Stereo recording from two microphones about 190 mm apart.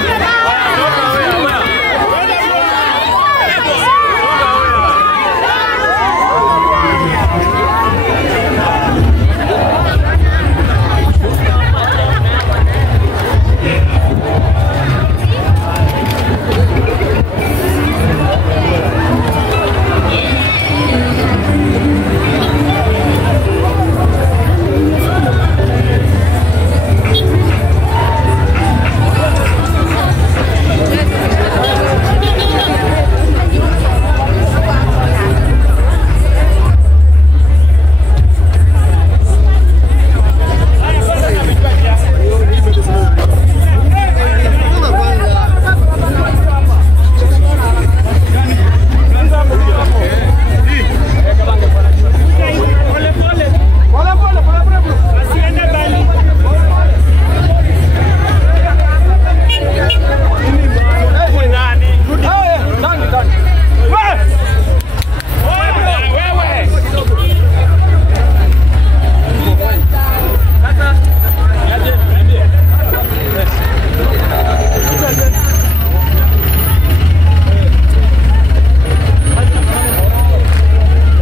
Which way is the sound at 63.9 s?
5° right (ahead or behind).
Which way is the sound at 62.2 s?
30° right (ahead or behind).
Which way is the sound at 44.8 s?
40° right (ahead or behind).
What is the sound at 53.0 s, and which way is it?
Music, 60° left (ahead or behind).